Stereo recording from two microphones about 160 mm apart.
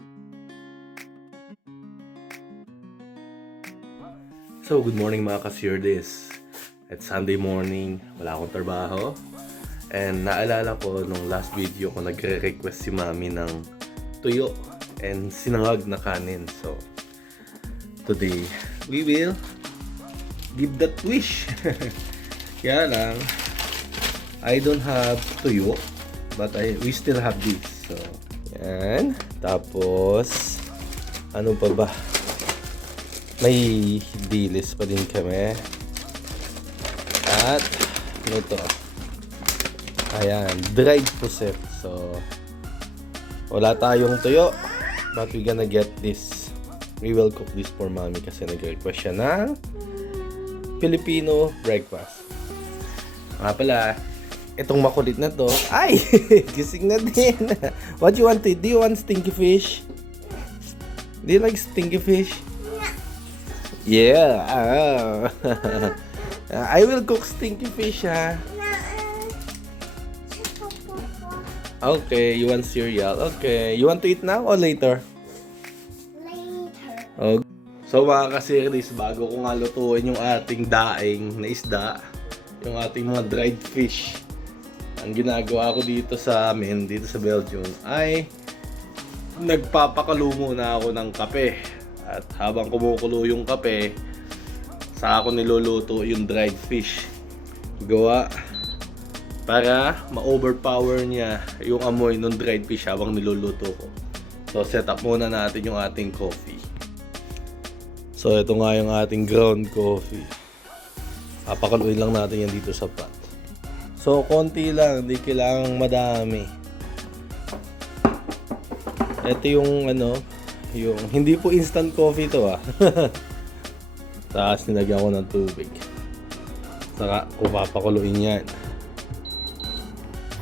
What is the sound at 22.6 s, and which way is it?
Speech, 20° right (ahead or behind).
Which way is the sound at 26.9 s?
20° right (ahead or behind).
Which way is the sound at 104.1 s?
Centre (ahead or behind).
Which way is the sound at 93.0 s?
15° right (ahead or behind).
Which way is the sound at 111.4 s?
5° right (ahead or behind).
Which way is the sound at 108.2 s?
10° right (ahead or behind).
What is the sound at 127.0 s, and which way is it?
Speech, 15° right (ahead or behind).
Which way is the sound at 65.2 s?
10° right (ahead or behind).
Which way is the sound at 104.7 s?
20° right (ahead or behind).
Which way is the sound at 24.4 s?
20° right (ahead or behind).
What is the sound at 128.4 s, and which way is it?
Music, centre (ahead or behind).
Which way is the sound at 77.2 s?
10° right (ahead or behind).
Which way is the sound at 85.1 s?
25° right (ahead or behind).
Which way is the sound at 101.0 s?
10° right (ahead or behind).